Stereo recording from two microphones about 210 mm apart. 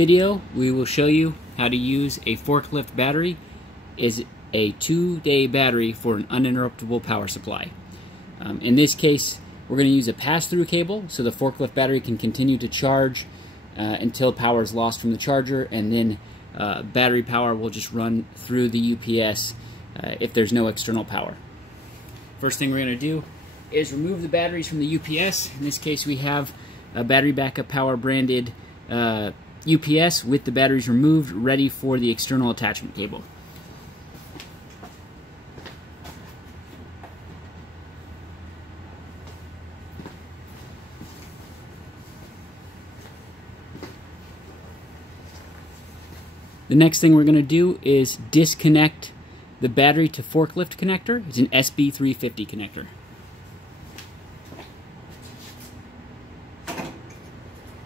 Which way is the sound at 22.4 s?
40° left (ahead or behind).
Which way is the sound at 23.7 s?
50° left (ahead or behind).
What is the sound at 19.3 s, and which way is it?
Speech, 20° left (ahead or behind).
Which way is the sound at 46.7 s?
25° left (ahead or behind).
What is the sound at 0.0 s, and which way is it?
Speech, 25° left (ahead or behind).